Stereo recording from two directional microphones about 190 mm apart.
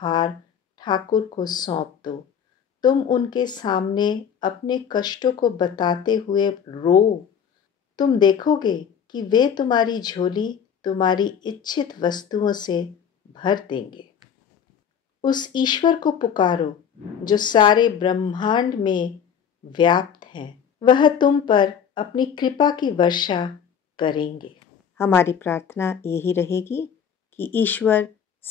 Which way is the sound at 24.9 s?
15° left (ahead or behind).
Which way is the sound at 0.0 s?
25° left (ahead or behind).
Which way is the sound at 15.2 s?
25° left (ahead or behind).